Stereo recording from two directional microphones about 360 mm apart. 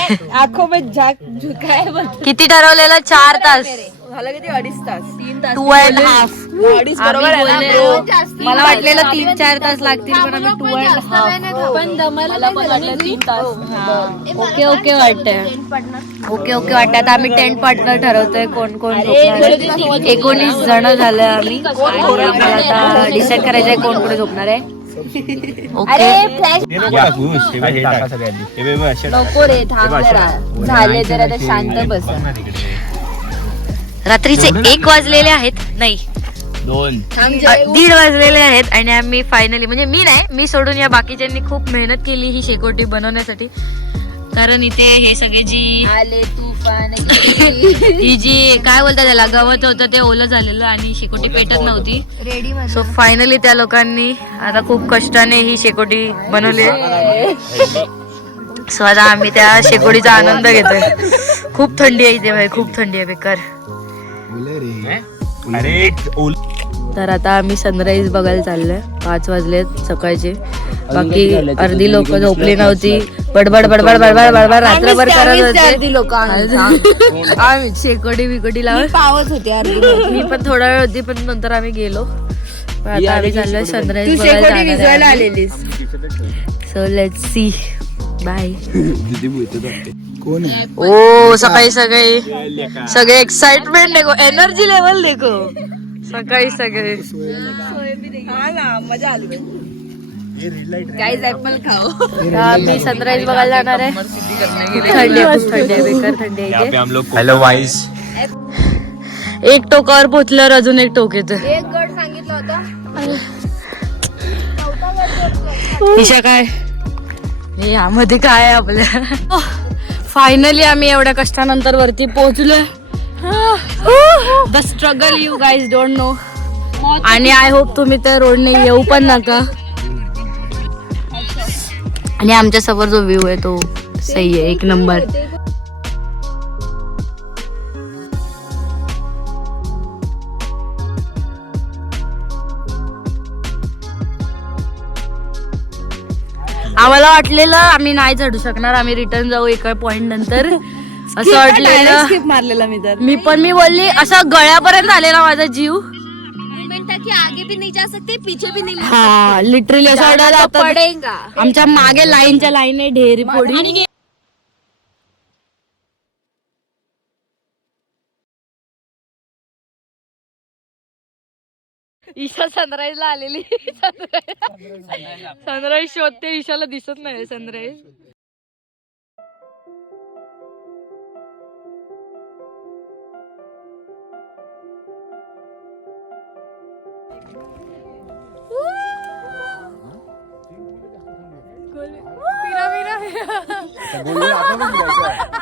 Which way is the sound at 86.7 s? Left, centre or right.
Centre.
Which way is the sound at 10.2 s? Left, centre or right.
Left.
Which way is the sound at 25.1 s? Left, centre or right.
Centre.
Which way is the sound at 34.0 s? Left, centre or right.
Centre.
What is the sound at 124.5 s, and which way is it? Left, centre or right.
Speech, centre.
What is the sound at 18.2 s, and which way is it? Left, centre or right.
Speech, centre.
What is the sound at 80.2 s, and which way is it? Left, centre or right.
Speech, centre.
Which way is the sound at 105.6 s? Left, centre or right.
Right.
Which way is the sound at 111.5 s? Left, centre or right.
Right.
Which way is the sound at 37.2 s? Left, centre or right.
Left.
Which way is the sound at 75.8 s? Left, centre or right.
Centre.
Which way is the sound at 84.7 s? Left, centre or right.
Right.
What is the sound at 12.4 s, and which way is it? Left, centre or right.
Speech, centre.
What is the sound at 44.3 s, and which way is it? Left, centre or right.
Speech, centre.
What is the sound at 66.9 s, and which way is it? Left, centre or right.
Speech, centre.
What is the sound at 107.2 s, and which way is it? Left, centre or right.
A woman's voice, centre.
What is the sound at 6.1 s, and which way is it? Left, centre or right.
Speech, right.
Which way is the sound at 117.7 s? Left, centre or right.
Centre.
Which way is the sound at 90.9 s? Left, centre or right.
Centre.